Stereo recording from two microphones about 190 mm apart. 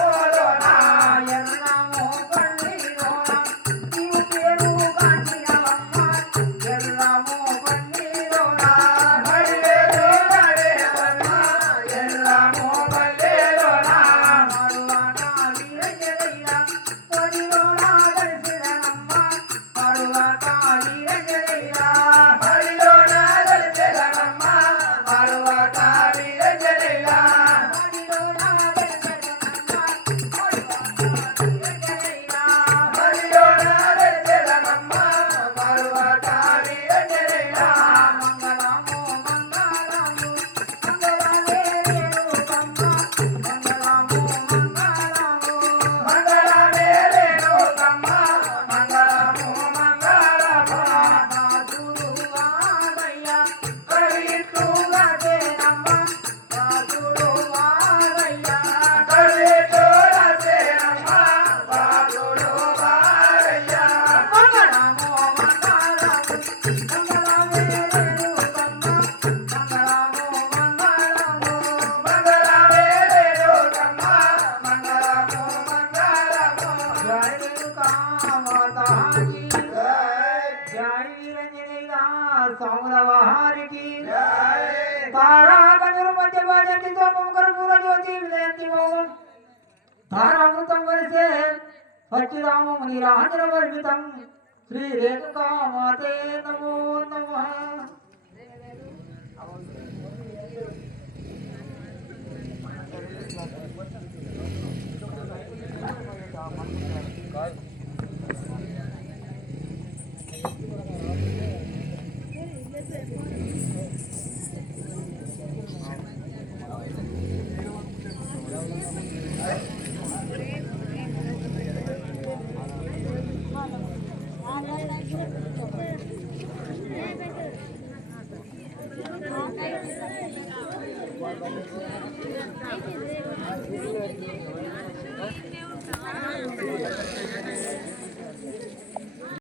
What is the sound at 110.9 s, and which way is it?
Vehicle, 50° right (ahead or behind).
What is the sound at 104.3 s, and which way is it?
Vehicle, 50° right (ahead or behind).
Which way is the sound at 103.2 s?
15° right (ahead or behind).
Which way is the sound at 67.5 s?
15° right (ahead or behind).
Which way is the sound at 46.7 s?
15° right (ahead or behind).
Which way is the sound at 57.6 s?
15° right (ahead or behind).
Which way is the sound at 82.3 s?
15° right (ahead or behind).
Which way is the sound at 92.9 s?
15° right (ahead or behind).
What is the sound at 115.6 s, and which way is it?
Vehicle, 20° left (ahead or behind).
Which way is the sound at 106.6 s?
50° right (ahead or behind).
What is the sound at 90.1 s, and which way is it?
A man's voice, 15° right (ahead or behind).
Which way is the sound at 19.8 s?
15° right (ahead or behind).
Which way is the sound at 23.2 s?
15° right (ahead or behind).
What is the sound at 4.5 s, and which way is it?
Music, 15° right (ahead or behind).